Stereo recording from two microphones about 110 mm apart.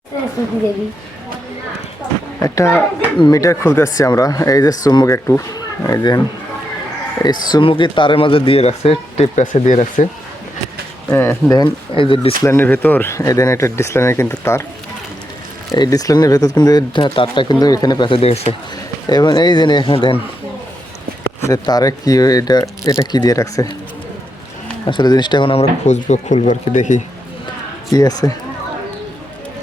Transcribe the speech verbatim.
একটা মিটার খুলতে আসছি আমরা। এই যে চুম্বক একটু, এই যে এই চুম্বকি তারের মাঝে দিয়ে রাখছে, টিপ প্যাসে দিয়ে রাখছে। দেখেন এই যে ডিসলাইনের ভেতর, এই দেখেন এটা ডিসলাইনের কিন্তু তার, এই ডিসলাইনের ভেতর কিন্তু তারটা কিন্তু এখানে প্যাসে দিয়েছে। এবং এই যে এখানে দেখেন যে তারে কি এটা এটা কি দিয়ে রাখছে। আসলে জিনিসটা এখন আমরা খুঁজবো, খুলবো আর কি, দেখি কি আছে।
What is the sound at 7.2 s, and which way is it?
Speech, 40° left (ahead or behind).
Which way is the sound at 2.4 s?
25° left (ahead or behind).